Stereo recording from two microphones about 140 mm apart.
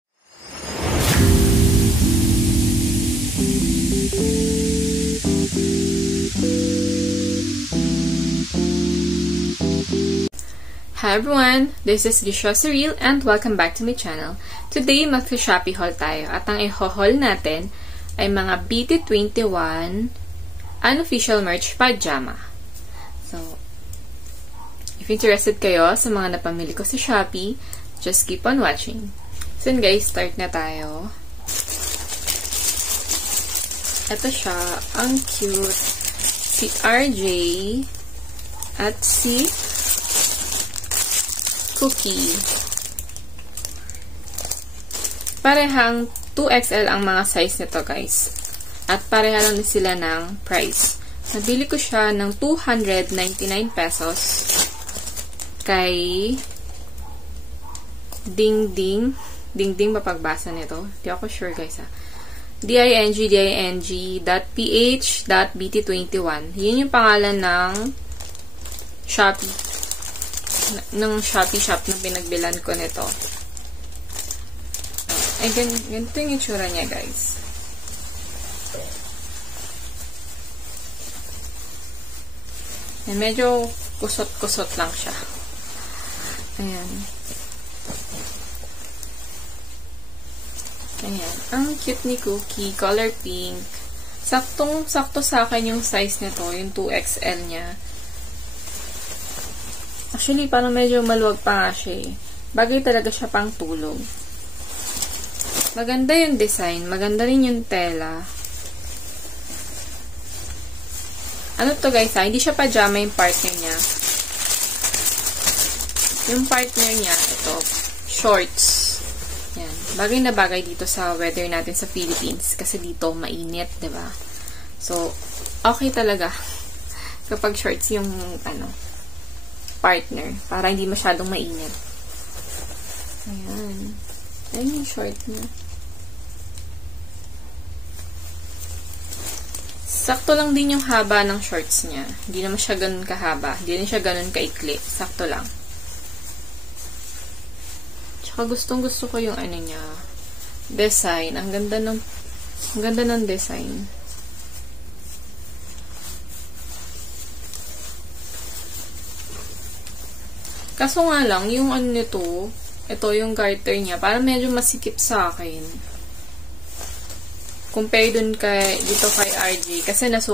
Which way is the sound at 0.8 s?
Centre (ahead or behind).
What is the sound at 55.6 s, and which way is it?
Speech, 5° right (ahead or behind).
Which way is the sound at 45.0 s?
Centre (ahead or behind).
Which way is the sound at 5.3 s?
Centre (ahead or behind).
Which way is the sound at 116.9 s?
Centre (ahead or behind).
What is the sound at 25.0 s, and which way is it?
Speech, 5° right (ahead or behind).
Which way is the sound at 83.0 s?
10° left (ahead or behind).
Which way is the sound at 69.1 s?
Centre (ahead or behind).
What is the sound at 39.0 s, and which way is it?
Speech, 20° right (ahead or behind).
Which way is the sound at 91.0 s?
5° left (ahead or behind).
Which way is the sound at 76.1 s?
10° left (ahead or behind).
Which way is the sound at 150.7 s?
Centre (ahead or behind).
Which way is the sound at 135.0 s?
30° left (ahead or behind).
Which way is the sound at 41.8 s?
35° right (ahead or behind).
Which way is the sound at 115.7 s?
Centre (ahead or behind).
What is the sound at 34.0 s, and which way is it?
Speech, centre (ahead or behind).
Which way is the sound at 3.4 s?
Centre (ahead or behind).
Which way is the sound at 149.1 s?
5° right (ahead or behind).